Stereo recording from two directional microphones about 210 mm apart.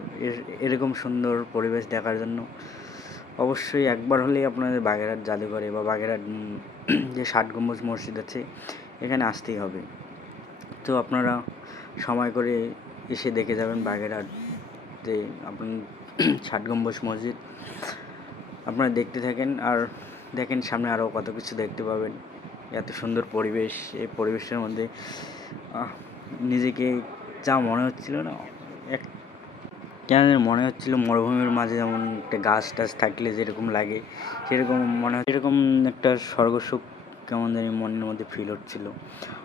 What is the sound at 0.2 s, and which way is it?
Speech, 15° left (ahead or behind).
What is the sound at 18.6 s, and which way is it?
Speech, 15° left (ahead or behind).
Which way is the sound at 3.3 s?
15° left (ahead or behind).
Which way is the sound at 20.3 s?
15° left (ahead or behind).